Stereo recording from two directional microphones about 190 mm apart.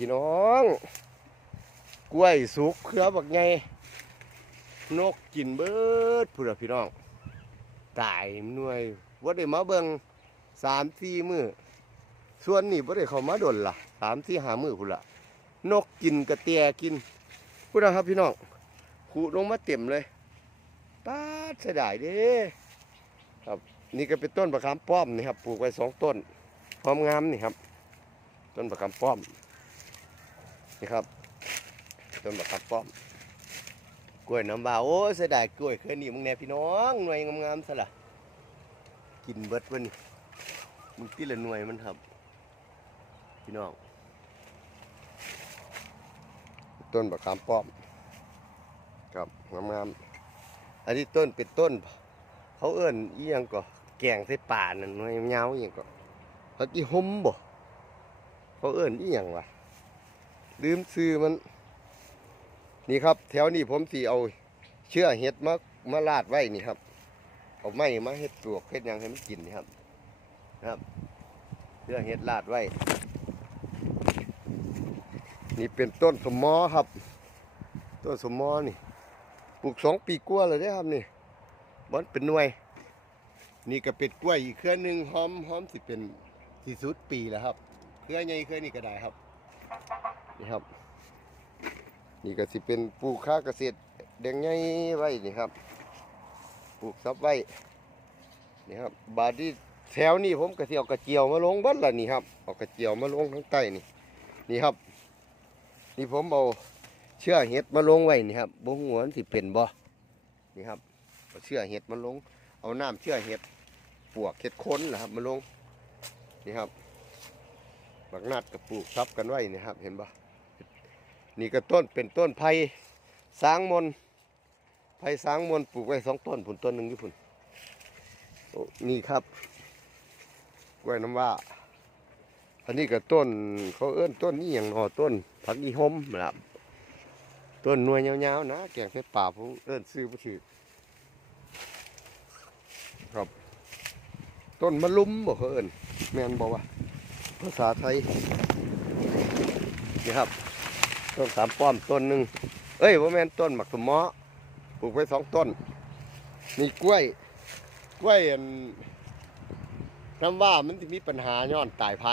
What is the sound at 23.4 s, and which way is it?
Speech, 5° right (ahead or behind).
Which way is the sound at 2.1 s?
Centre (ahead or behind).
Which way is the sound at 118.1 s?
5° right (ahead or behind).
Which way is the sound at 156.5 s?
50° right (ahead or behind).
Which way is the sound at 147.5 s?
15° right (ahead or behind).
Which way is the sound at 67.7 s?
5° right (ahead or behind).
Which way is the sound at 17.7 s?
Centre (ahead or behind).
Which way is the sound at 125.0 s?
5° right (ahead or behind).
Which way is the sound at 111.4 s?
Centre (ahead or behind).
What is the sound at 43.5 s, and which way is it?
Speech, 10° right (ahead or behind).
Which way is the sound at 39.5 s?
20° right (ahead or behind).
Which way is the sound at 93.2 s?
5° left (ahead or behind).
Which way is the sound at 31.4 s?
50° right (ahead or behind).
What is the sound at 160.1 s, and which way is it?
Speech, 30° right (ahead or behind).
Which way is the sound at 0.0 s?
10° left (ahead or behind).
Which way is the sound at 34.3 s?
Centre (ahead or behind).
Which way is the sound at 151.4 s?
5° left (ahead or behind).